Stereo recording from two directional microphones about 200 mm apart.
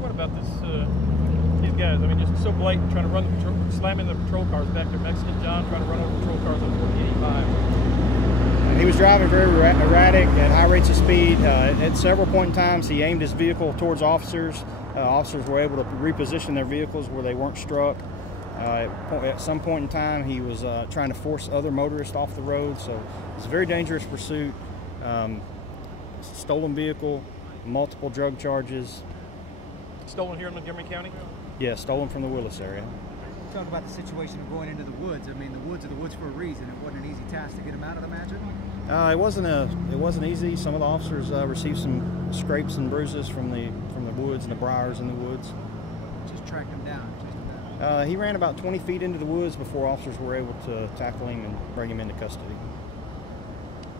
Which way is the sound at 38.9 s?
90° left.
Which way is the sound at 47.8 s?
70° left (ahead or behind).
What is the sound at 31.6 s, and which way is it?
Speech, 55° left (ahead or behind).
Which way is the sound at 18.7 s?
55° left (ahead or behind).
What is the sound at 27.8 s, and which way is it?
Speech, 55° left (ahead or behind).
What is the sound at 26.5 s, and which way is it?
Speech, 85° left.